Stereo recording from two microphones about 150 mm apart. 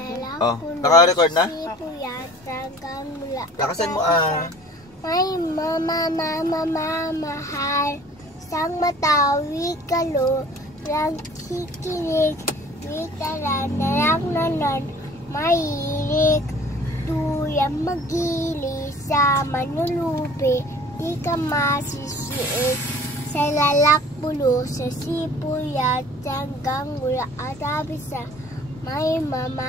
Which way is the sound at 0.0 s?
25° left (ahead or behind).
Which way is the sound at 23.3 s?
15° left (ahead or behind).